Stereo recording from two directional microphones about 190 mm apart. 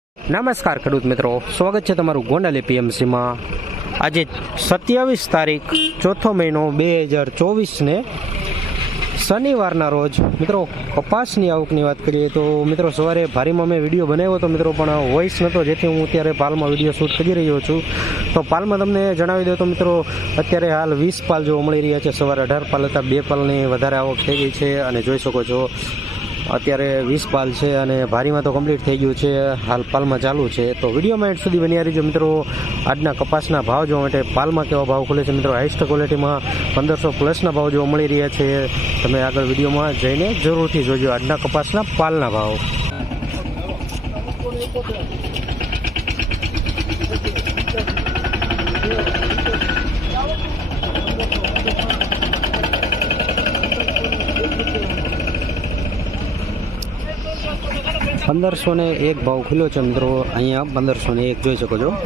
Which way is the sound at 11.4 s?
35° right (ahead or behind).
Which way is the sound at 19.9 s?
Centre (ahead or behind).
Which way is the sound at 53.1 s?
35° left (ahead or behind).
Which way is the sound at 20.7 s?
15° right (ahead or behind).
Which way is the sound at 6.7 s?
35° right (ahead or behind).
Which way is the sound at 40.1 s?
35° right (ahead or behind).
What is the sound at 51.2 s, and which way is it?
Vehicle, 35° left (ahead or behind).